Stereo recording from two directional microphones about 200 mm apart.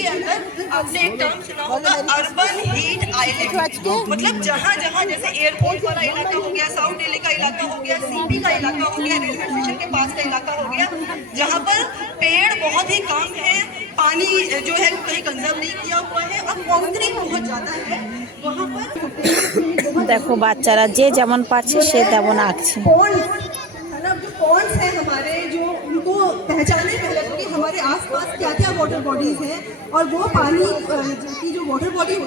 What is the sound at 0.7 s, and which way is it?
A woman's voice, 50° right (ahead or behind).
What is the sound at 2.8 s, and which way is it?
A woman's voice, 45° right (ahead or behind).